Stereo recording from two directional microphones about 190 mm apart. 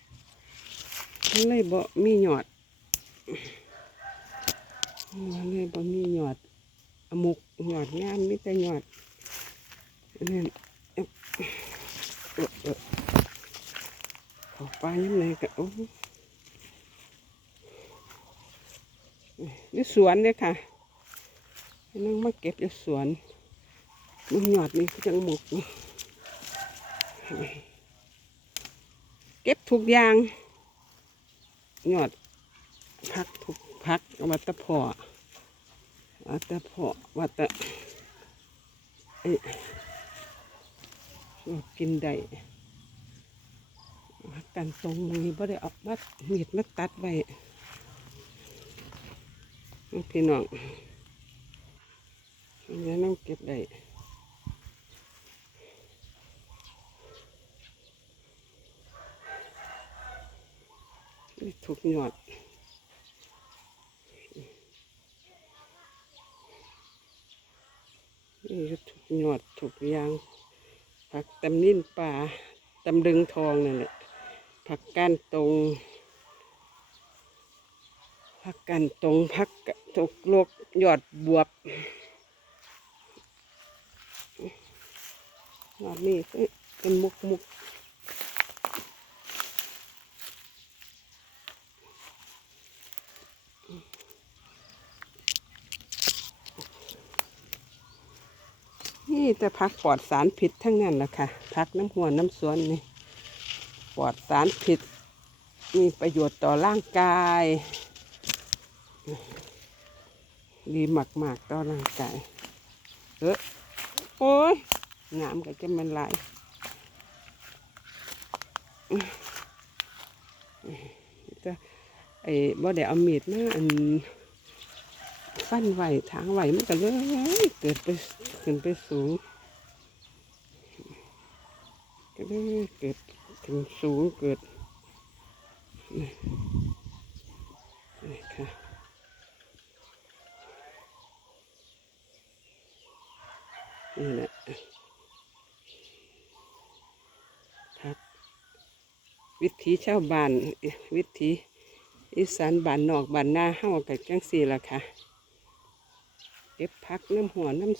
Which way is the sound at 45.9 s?
20° right (ahead or behind).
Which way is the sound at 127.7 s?
Centre (ahead or behind).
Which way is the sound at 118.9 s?
Centre (ahead or behind).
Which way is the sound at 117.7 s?
20° right (ahead or behind).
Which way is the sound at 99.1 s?
10° left (ahead or behind).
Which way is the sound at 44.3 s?
Centre (ahead or behind).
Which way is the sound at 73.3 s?
45° left (ahead or behind).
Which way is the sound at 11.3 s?
5° left (ahead or behind).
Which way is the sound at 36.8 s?
10° left (ahead or behind).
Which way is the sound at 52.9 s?
5° left (ahead or behind).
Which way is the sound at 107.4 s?
Centre (ahead or behind).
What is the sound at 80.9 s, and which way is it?
Speech, 55° left (ahead or behind).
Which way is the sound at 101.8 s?
40° left (ahead or behind).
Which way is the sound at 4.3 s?
45° left (ahead or behind).